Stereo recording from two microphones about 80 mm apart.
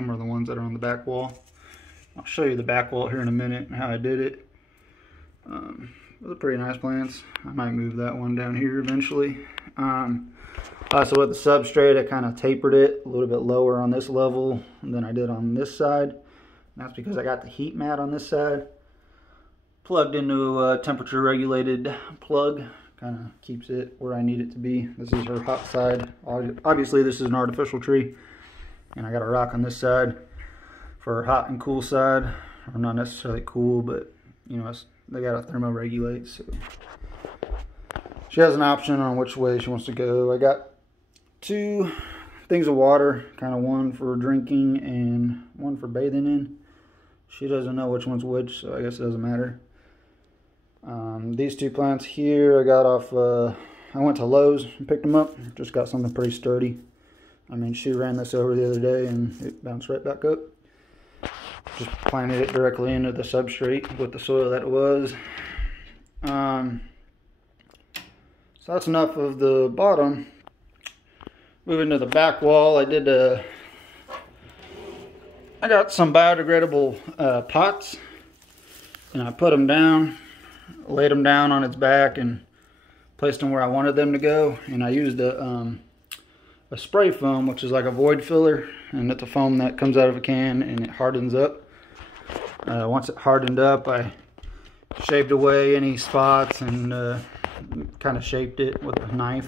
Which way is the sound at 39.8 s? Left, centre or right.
Centre.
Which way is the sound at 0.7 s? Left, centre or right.
Centre.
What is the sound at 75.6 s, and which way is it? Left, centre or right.
Speech, centre.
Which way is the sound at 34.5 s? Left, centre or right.
Centre.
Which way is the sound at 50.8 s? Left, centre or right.
Centre.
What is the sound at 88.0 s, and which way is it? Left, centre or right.
Speech, centre.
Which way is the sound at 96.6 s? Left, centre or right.
Right.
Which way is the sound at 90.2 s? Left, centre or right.
Right.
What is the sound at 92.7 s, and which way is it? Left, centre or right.
Speech, right.